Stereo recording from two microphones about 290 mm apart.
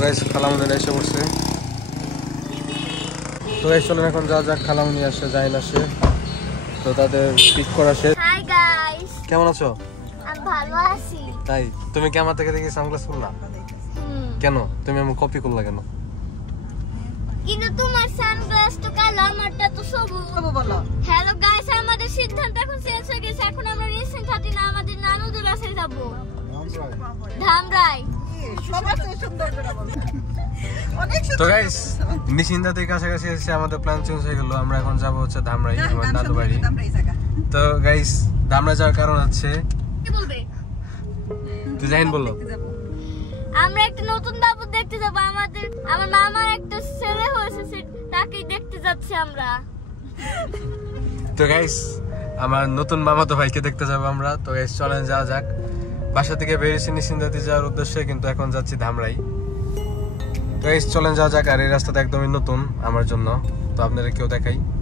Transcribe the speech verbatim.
Guys খালামুনি এসে পড়ছে। তো গাইস চলেন এখন যাওয়া যাক, খালামুনি আসে জাহিন আসে, তো তাদের পিক করা শেষ। হাই গাইস, কেমন আছো? আমি ভালো আছি। তাই তুমি কি আমার থেকে দেখি সানগ্লাস পরলা? হুম। কেন তুমি এমন কপি করলা কেন? কিন্তু তোমার সানগ্লাস তো কালো, আমারটা তো সবুজ। বলো। হ্যালো গাইস, আমাদের সিদ্ধান্ত এখন চেঞ্জ হয়ে গেছে। এখন আমরা রেসিং খাটি না, আমাদের নানুদের বাসায় যাব। ধামরাই। সবচেয়ে সুন্দর করে বলো। অনেক সুন্দর। তো গাইস নিশিন্দা থেকে কাছাকাছি এসে আমাদের প্ল্যান চেঞ্জ হয়ে গেল। আমরা এখন যাব হচ্ছে ধামরাই, আমার নানু বাড়ি। তো গাইস ধামরাই যাওয়ার কারণ হচ্ছে কি বলবে? তুই জাহিন বলো। আমরা একটা নতুন বাবু দেখতে যাব। আমাদের আমার মামার একটা ছেলে হয়েছে, তাকে দেখতে যাচ্ছি আমরা। তো গাইস আমার নতুন মামাতো ভাইকে দেখতে যাব আমরা। তো গাইস চলেন যাওয়া যাক। বাসা থেকে বেরিয়েছি নিশিন্দাতে যাওয়ার উদ্দেশ্যে, কিন্তু এখন যাচ্ছি ধামরাই। তো গাইস চলেন যাওয়া যাক। আর এই রাস্তাটা একদমই নতুন আমার জন্য, তো আপনারা কেউ দেখাই।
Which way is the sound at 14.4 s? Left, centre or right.
Left.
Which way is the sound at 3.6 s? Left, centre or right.
Centre.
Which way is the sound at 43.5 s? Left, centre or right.
Centre.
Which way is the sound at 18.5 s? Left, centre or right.
Left.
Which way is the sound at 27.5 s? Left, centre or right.
Centre.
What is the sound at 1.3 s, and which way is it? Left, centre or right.
Vehicle, left.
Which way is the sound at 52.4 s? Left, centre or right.
Centre.